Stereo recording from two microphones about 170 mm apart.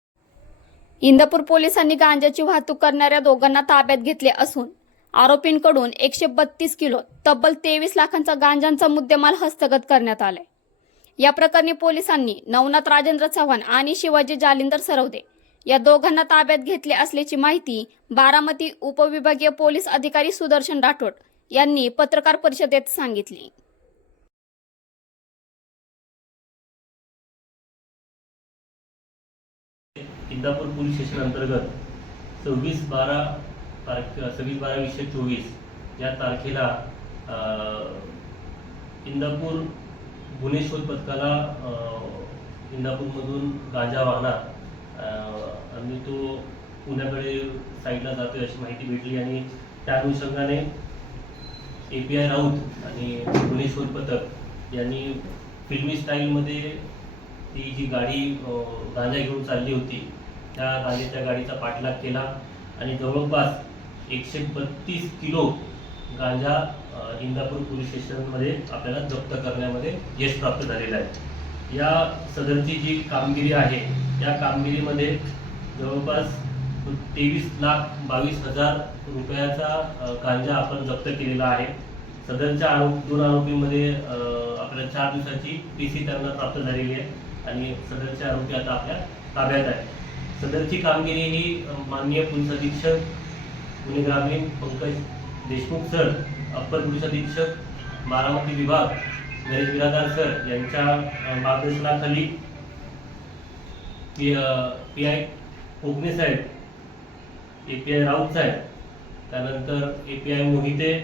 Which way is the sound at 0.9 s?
45° left (ahead or behind).